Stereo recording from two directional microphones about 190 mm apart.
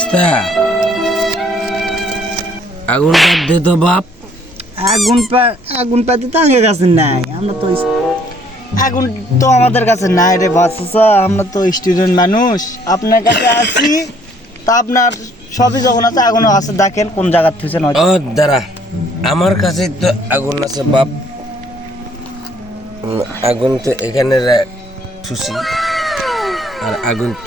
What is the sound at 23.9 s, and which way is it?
A man's voice, 10° left (ahead or behind).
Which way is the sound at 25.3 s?
Centre (ahead or behind).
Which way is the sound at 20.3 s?
15° right (ahead or behind).